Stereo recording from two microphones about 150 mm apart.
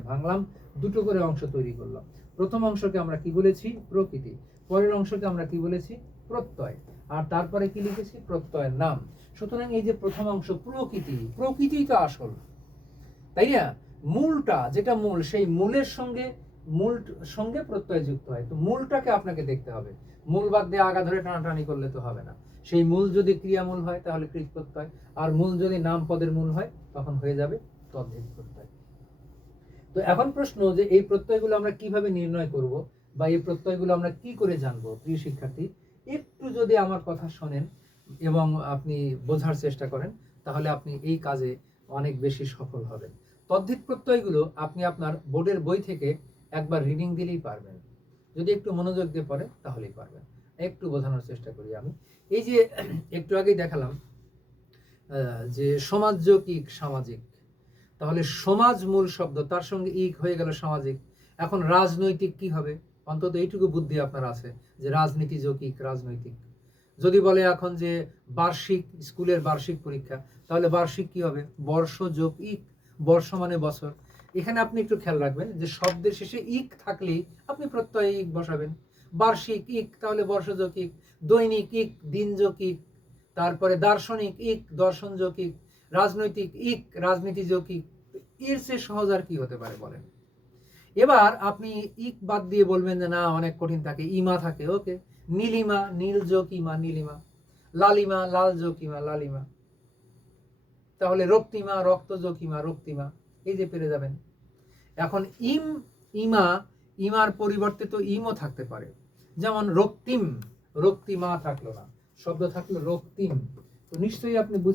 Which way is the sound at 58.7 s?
20° right (ahead or behind).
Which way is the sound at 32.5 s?
20° right (ahead or behind).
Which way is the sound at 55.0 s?
Centre (ahead or behind).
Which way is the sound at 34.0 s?
Centre (ahead or behind).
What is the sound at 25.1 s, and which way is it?
Speech, 5° left (ahead or behind).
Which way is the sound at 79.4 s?
Centre (ahead or behind).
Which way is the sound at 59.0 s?
Centre (ahead or behind).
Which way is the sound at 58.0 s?
Centre (ahead or behind).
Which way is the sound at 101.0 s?
Centre (ahead or behind).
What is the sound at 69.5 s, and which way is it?
Speech, centre (ahead or behind).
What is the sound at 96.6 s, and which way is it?
Speech, 10° right (ahead or behind).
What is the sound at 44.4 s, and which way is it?
Speech, centre (ahead or behind).